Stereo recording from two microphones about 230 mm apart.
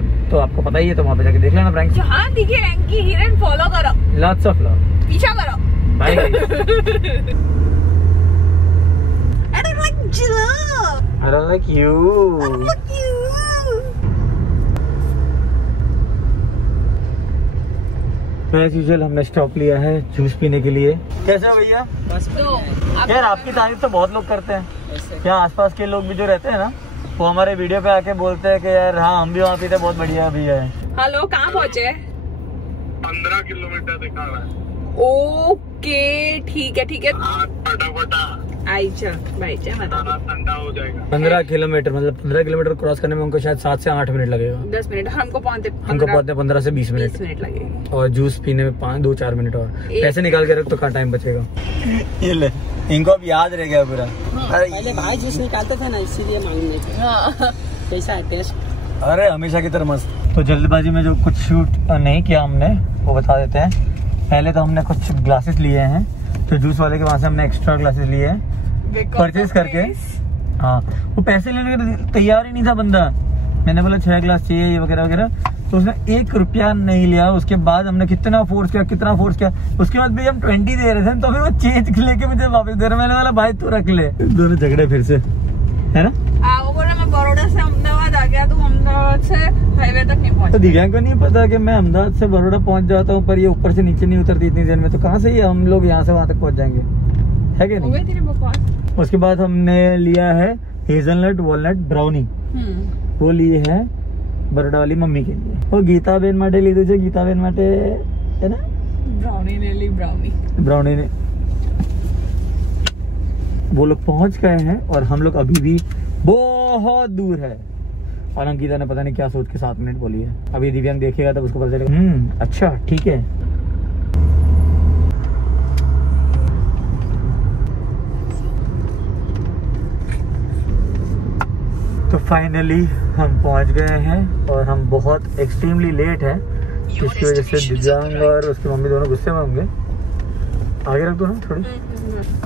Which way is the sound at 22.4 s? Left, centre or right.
Right.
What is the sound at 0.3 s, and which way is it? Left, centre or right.
Speech, centre.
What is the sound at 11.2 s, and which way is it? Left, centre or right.
Speech, left.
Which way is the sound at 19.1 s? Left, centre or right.
Centre.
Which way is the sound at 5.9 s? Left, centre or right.
Centre.